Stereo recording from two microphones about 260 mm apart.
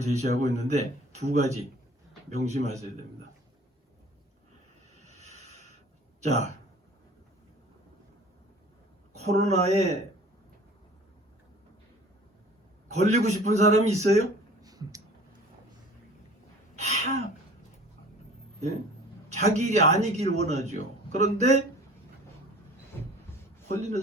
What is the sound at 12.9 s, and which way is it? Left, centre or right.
A man's voice, right.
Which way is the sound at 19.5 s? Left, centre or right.
Right.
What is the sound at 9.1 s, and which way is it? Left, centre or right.
Speech, right.